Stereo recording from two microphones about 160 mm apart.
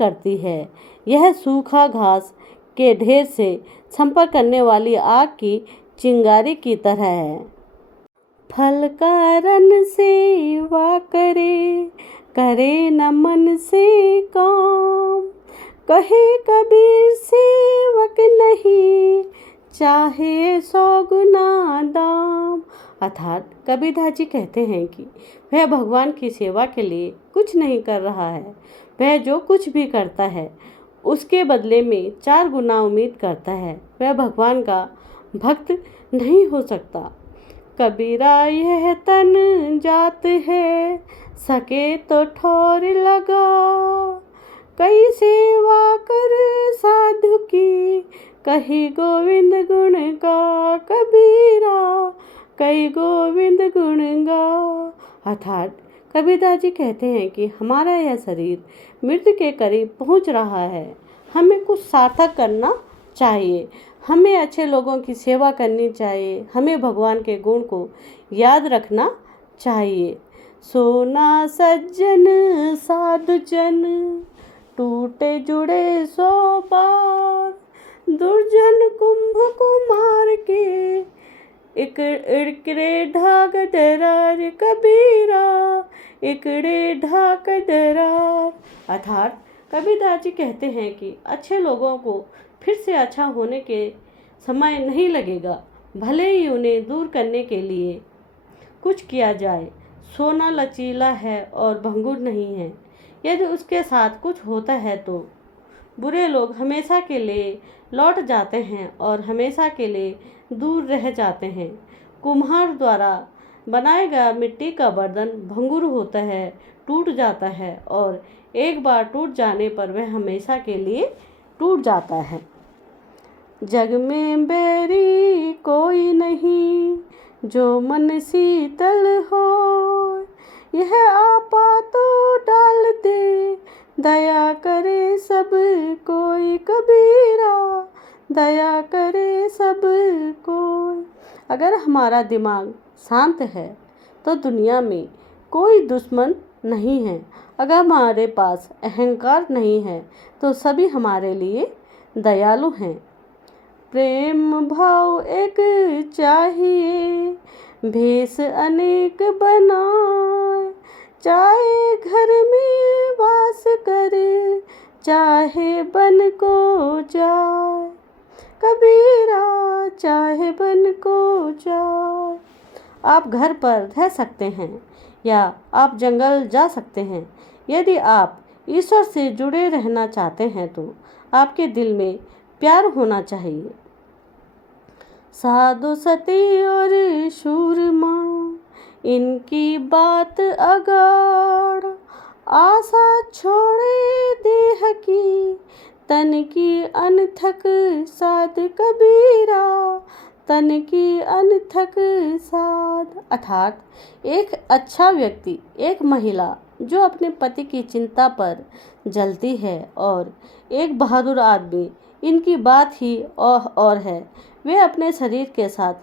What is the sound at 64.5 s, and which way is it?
Speech, 30° left (ahead or behind).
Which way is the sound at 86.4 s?
45° left (ahead or behind).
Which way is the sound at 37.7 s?
60° left (ahead or behind).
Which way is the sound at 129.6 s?
25° left (ahead or behind).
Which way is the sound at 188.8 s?
30° left (ahead or behind).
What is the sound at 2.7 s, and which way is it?
A woman's voice, 30° left (ahead or behind).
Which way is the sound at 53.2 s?
30° left (ahead or behind).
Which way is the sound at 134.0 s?
30° left (ahead or behind).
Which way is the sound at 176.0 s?
30° left (ahead or behind).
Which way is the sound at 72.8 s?
25° left (ahead or behind).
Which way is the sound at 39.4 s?
35° left (ahead or behind).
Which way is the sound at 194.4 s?
30° left (ahead or behind).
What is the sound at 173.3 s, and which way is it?
Female singing, 30° left (ahead or behind).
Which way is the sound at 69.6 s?
25° left (ahead or behind).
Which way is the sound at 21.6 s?
30° left (ahead or behind).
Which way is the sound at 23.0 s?
30° left (ahead or behind).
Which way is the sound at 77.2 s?
50° left (ahead or behind).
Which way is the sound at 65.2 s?
35° left (ahead or behind).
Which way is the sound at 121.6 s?
30° left (ahead or behind).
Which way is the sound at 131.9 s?
25° left (ahead or behind).